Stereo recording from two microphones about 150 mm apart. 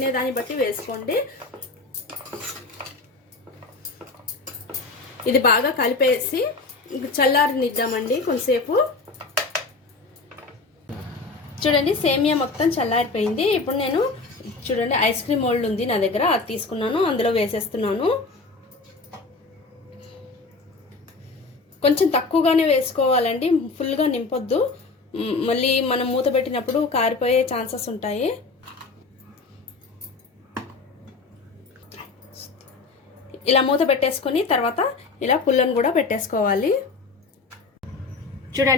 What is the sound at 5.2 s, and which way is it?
A woman's voice, 90° left.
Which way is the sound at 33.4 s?
40° left (ahead or behind).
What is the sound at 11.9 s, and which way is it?
A woman's voice, 40° left (ahead or behind).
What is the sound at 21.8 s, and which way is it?
Speech, 40° left (ahead or behind).